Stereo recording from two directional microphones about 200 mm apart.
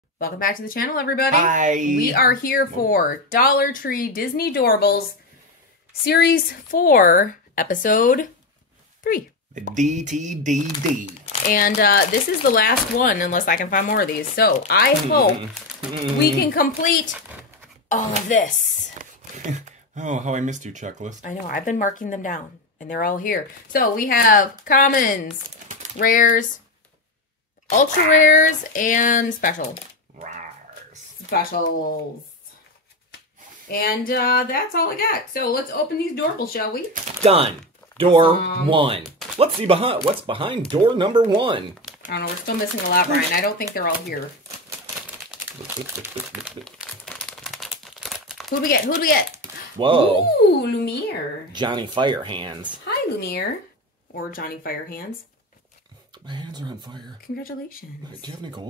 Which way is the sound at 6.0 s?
55° left (ahead or behind).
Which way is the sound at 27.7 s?
40° left (ahead or behind).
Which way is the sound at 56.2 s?
20° right (ahead or behind).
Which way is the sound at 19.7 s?
35° right (ahead or behind).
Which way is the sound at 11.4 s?
45° left (ahead or behind).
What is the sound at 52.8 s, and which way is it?
Speech, 55° left (ahead or behind).